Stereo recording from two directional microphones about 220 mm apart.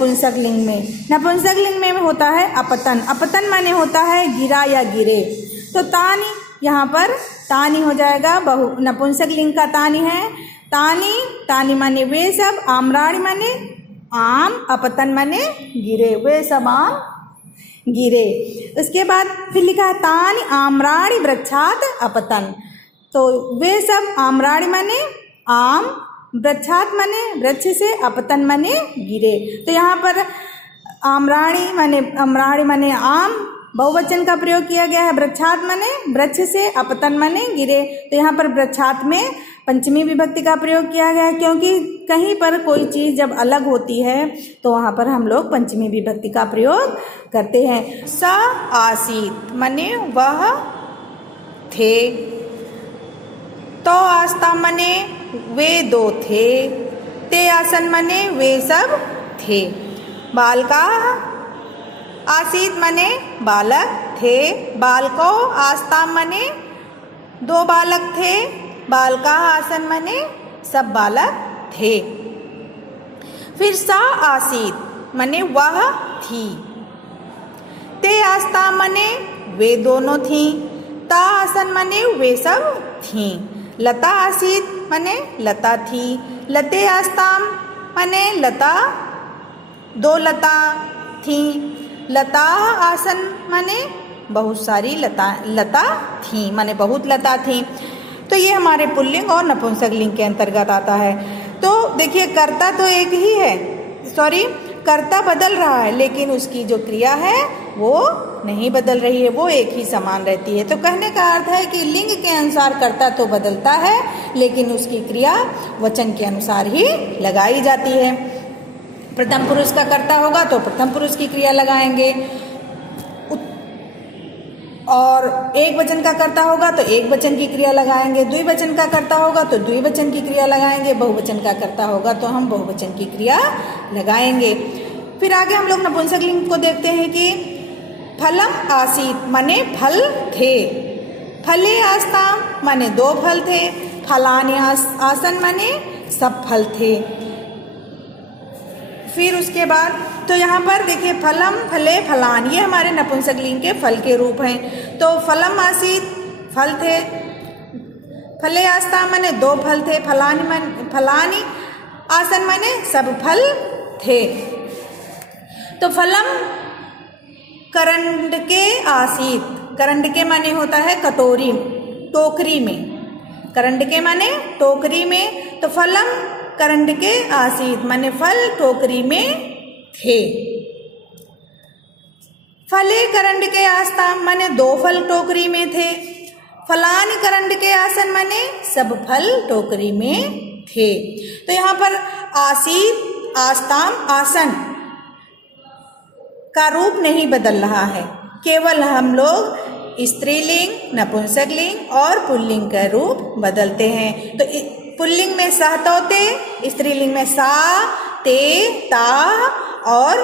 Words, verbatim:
नपुंसकलिंग में। नपुंसकलिंग में होता है अपतन। अपतन माने होता है गिरा या गिरे। तो तानी यहाँ पर तानी हो जाएगा, बहु नपुंसकलिंग का तानी है। तानी तानी माने वे सब, आम्राणि माने आम, अपतन माने गिरे, वे सब आम गिरे। उसके बाद फिर लिखा है तानि आम्राणि वृक्षात् अपतन। तो वे सब आम्राणि माने आम, वृक्षात् माने वृक्ष से, अपतन माने गिरे। तो यहाँ पर आम्राणि माने आम्राणि माने आम, बहुवचन का प्रयोग किया गया है। वृक्षात् माने वृक्ष से, अपतन माने गिरे। तो यहाँ पर वृक्षात् में पंचमी विभक्ति का प्रयोग किया गया है, क्योंकि कहीं पर कोई चीज़ जब अलग होती है तो वहाँ पर हम लोग पंचमी विभक्ति का प्रयोग करते हैं। स आसीत माने वह थे। तो आस्ता माने वे दो थे। ते आसन माने वे सब थे। बालका आसीत माने बालक थे। बालको आस्ता माने दो बालक थे। बालका आसन माने सब बालक थे। फिर सा आसीत माने वह थी। ते आस्ता माने वे दोनों थीं। ता आसन माने वे सब थीं। लता आसीत माने लता थी। लते आस्ताम माने लता दो लता थीं। लता आसन माने बहुत सारी लता लता थी, माने बहुत लता थी। तो ये हमारे पुल्लिंग और नपुंसकलिंग के अंतर्गत आता है। तो देखिए कर्ता तो एक ही है, सॉरी कर्ता बदल रहा है, लेकिन उसकी जो क्रिया है वो नहीं बदल रही है, वो एक ही समान रहती है। तो कहने का अर्थ है कि लिंग के अनुसार कर्ता तो बदलता है, लेकिन उसकी क्रिया वचन के अनुसार ही लगाई जाती है। प्रथम पुरुष का कर्ता होगा तो प्रथम पुरुष की क्रिया लगाएंगे, और एक वचन का कर्ता होगा तो एक वचन की क्रिया लगाएंगे। द्विवचन का कर्ता होगा तो द्विवचन की क्रिया लगाएंगे। बहुवचन का कर्ता होगा तो हम बहुवचन की क्रिया लगाएंगे। फिर आगे हम लोग नपुंसकलिंग को देखते हैं कि फलम आसीत माने फल थे। फले आस्ताम माने दो फल थे। फलानि आसन माने सब फल थे। फिर उसके बाद तो यहाँ पर देखिए फलम फले फलान, ये हमारे नपुंसकलिंग के फल के रूप हैं। तो फलम आसीत फल थे। फले आस्ता माने दो फल थे। फलानि माने फलानि आसन माने सब फल थे। तो फलम करंड के आसीत, करंड के माने होता है कटोरी, टोकरी में। करंड के माने टोकरी में। तो फलम करंड के आसीत माने फल टोकरी में थे। फले करंड के आस्ता माने दो फल टोकरी में थे। फलानि करंड के आसन माने सब फल टोकरी में थे। तो यहाँ पर आसीत, आस्ताम, आसन का रूप नहीं बदल रहा है, केवल हम लोग स्त्रीलिंग, नपुंसकलिंग और पुल्लिंग का रूप बदलते हैं। तो पुल्लिंग में सहतोते, स्त्रीलिंग में सा, ते, ता और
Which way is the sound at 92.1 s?
20° left (ahead or behind).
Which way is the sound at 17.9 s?
10° left (ahead or behind).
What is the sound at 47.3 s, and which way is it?
A woman's voice, 10° left (ahead or behind).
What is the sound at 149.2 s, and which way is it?
A woman's voice, 20° left (ahead or behind).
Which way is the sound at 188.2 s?
20° left (ahead or behind).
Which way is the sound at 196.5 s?
20° left (ahead or behind).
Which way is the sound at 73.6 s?
20° left (ahead or behind).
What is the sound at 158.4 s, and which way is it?
A woman's voice, 20° left (ahead or behind).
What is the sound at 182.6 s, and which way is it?
A woman's voice, 20° left (ahead or behind).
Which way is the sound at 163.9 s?
20° left (ahead or behind).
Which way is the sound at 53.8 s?
20° left (ahead or behind).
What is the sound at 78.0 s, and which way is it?
A woman's voice, 20° left (ahead or behind).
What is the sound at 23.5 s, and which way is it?
A woman's voice, 10° left (ahead or behind).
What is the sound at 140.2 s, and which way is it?
A man's voice, 20° left (ahead or behind).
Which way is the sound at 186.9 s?
20° left (ahead or behind).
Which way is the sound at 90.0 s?
15° left (ahead or behind).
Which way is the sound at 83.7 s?
20° left (ahead or behind).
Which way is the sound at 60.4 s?
20° left (ahead or behind).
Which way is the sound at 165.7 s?
20° left (ahead or behind).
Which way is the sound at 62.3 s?
20° left (ahead or behind).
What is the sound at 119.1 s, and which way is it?
A woman's voice, 25° left (ahead or behind).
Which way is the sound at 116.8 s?
20° left (ahead or behind).